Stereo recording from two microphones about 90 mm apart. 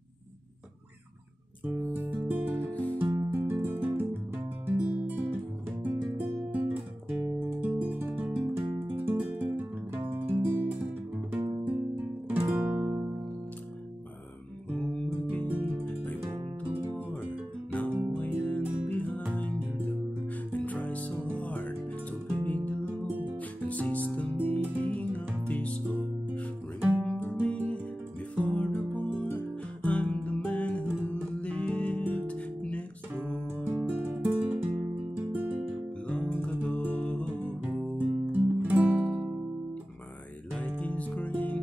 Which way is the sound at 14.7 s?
10° left (ahead or behind).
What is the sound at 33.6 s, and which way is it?
Music, 15° right (ahead or behind).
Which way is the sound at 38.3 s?
20° right (ahead or behind).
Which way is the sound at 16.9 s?
20° left (ahead or behind).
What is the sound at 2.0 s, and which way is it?
Music, 20° right (ahead or behind).